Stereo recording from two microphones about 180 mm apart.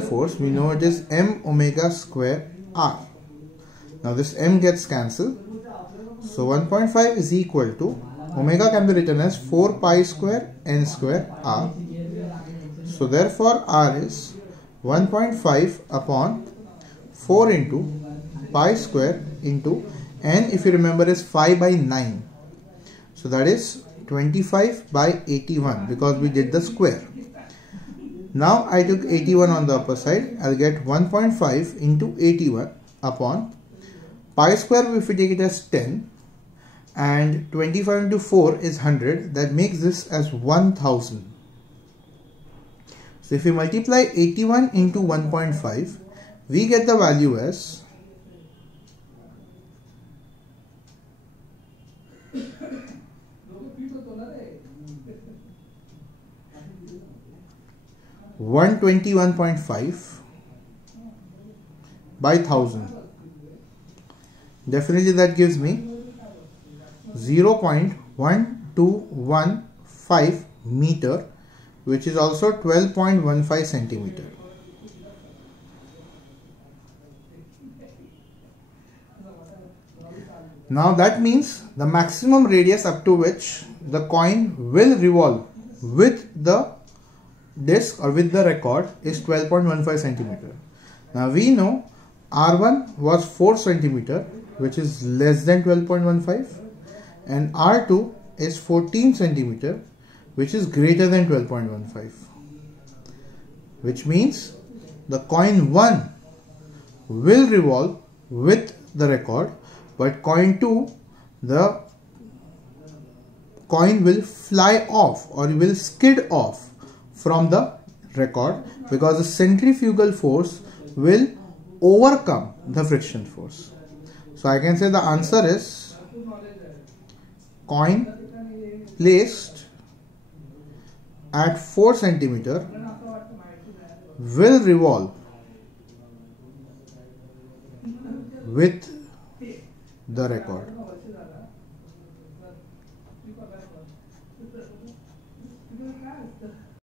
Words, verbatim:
force, we know it is m omega square r. Now this m gets cancelled. So one point five is equal to, omega can be written as four pi square n square r. So therefore r is one point five upon four into pi square into n, if you remember, is five by nine. So that is twenty-five by eighty-one, because we did the square. Now I took eighty-one on the upper side. I'll get one point five into eighty-one upon pi square, if we take it as ten, and twenty-five into four is one hundred. That makes this as one thousand. So if we multiply eighty-one into one point five, we get the value as one hundred twenty-one point five by one thousand. Definitely that gives me zero point one two one five meter, which is also twelve point one five centimeter. Now that means the maximum radius up to which the coin will revolve with the disc or with the record is twelve point one five centimeter. Now we know R one was four centimeter, which is less than twelve point one five, and R two is fourteen centimeter, which is greater than twelve point one five, which means the coin one will revolve with the record, but coin two, the coin will fly off or will skid off from the record, because the centrifugal force will overcome the friction force. So I can say the answer is coin placed at four centimeter will revolve with the record.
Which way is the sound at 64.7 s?
20° left (ahead or behind).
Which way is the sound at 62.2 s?
20° left (ahead or behind).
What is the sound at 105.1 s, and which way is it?
Speech, 25° left (ahead or behind).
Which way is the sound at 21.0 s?
20° left (ahead or behind).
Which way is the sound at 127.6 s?
25° left (ahead or behind).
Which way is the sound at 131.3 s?
20° left (ahead or behind).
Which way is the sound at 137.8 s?
20° left (ahead or behind).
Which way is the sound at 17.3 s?
20° left (ahead or behind).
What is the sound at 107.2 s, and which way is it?
Speech, 20° left (ahead or behind).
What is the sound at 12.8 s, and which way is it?
Speech, 20° left (ahead or behind).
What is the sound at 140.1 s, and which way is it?
Speech, 20° left (ahead or behind).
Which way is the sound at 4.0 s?
20° left (ahead or behind).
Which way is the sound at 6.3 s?
20° left (ahead or behind).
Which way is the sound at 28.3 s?
20° left (ahead or behind).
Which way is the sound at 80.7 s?
15° left (ahead or behind).